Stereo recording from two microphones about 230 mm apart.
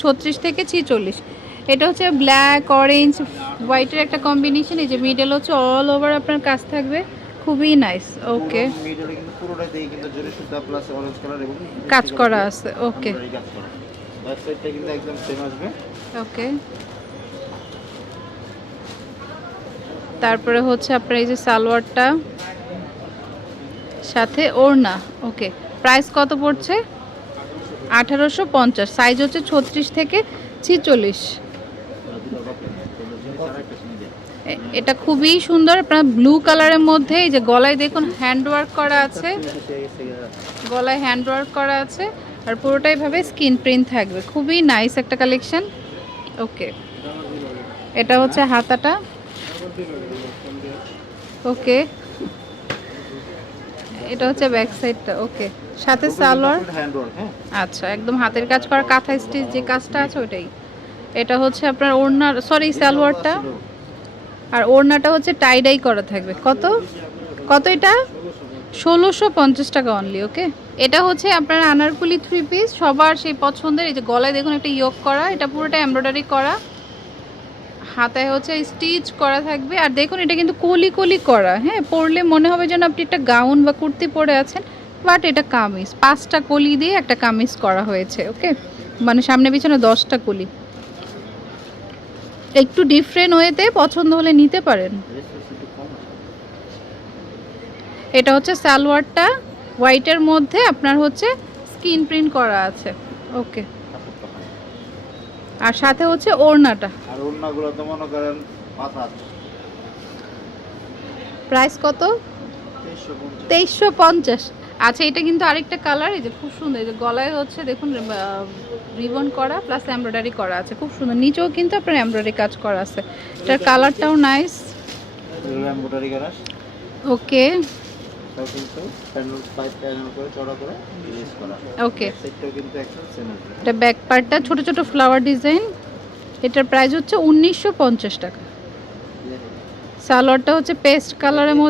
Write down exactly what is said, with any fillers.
ছত্রিশ থেকে ছিচল্লিশ। এটা হচ্ছে ব্ল্যাক অরেঞ্জ হোয়াইটের একটা কম্বিনেশন। এই যে মিডল হচ্ছে অল ওভার আপনার কাজ থাকবে, খুবই নাইস। ওকে মিডলে কিন্তু পুরোটাতেই কিন্তু জরি সুতা প্লাস অরেঞ্জ কালার এবং কাজ করা আছে। ওকে ব্যাক সাইডটা কিন্তু একদম সেম আসবে। ওকে তারপরে হচ্ছে আপনার এই যে সালোয়ারটা সাথে ওড়না। ওকে প্রাইস কত পড়ছে? আঠারোশো পঞ্চাশ। সাইজ হচ্ছে ছত্রিশ থেকে ছিচল্লিশ। এটা খুবই সুন্দর, আপনার ব্লু কালারের মধ্যে এই যে গলায় দেখুন হ্যান্ড ওয়ার্ক করা আছে, গলায় হ্যান্ড ওয়ার্ক করা আছে আর পুরোটাই ভাবে স্ক্রিন প্রিন্ট থাকবে, খুবই নাইস একটা কালেকশন। ওকে এটা হচ্ছে হাতাটা। ওকে এটা হচ্ছে ব্যাক সাইডটা। ওকে সাথে সালোয়ার, আচ্ছা একদম হাতের কাজ করা কাঁথা স্টিচ যে কাজটা আছে ওইটাই। এটা হচ্ছে আপনার ওড়না, সরি সালোয়ারটা, আর ওড়নাটা হচ্ছে টাই ডাই করা থাকবে। কত কত এটা? ষোলোশো পঞ্চাশ টাকা অনলি। ওকে এটা হচ্ছে আপনার আনারকুলি থ্রি পিস, সবার সেই পছন্দের। এই যে গলায় দেখুন একটা ইয়োক করা, এটা পুরোটা এমব্রয়ডারি করা, হাতায় হচ্ছে স্টিচ করা থাকবে। আর দেখুন এটা কিন্তু কলি কলি করা, হ্যাঁ পরলে মনে হবে যেন আপনি একটা গাউন বা কুর্তি পরে আছেন, বাট এটা কামিজ। পাঁচটা কলি দিয়ে একটা কামিজ করা হয়েছে। ওকে মানে সামনে পিছনে দশটা কলি, একটু ডিফারেন্ট ওয়েতে পছন্দ হলে নিতে পারেন। এটা হচ্ছে সালোয়ারটা, হোয়াইটের মধ্যে আপনার হচ্ছে স্ক্রিন প্রিন্ট করা আছে। ওকে আর সাথে হচ্ছে ওড়নাটা, আর ওড়নাগুলো তো মনে করেন পাঁচ হাত। প্রাইস কত? তেইশশো পঞ্চাশ। আচ্ছা এটা কিন্তু আরেকটা কালার, এই যে খুব সুন্দর, এই যে গলায় হচ্ছে দেখুন রিবন করা প্লাস এমব্রয়ডারি করা আছে, খুব সুন্দর। নিচেও কিন্তু আপনার এমব্রয়ডারি কাজ করা আছে, এটার কালারটাও নাইস এমব্রয়ডারি করা। ওকে ওকে এটা ব্যাক পার্টটা ছোট ছোট ফ্লাওয়ার ডিজাইন। এটার প্রাইস হচ্ছে উনিশশো পঞ্চাশ টাকা। সালোয়ারটা হচ্ছে পেস্ট কালারের মধ্যে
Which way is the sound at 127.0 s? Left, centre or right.
Centre.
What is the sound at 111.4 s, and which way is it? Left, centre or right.
Speech, centre.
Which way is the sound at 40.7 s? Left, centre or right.
Centre.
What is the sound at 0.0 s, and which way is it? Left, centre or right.
A woman's voice, centre.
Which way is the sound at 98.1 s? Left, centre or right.
Centre.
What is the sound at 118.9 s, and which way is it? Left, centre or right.
A woman's voice, centre.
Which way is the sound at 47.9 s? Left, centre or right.
Centre.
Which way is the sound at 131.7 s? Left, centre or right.
Centre.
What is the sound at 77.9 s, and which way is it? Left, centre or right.
A woman's voice, centre.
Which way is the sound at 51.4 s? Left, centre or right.
Centre.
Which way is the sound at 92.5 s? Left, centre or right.
Centre.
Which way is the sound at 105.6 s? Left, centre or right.
Centre.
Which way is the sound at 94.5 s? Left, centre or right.
Centre.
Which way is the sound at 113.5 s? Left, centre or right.
Centre.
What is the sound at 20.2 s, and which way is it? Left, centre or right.
A woman's voice, centre.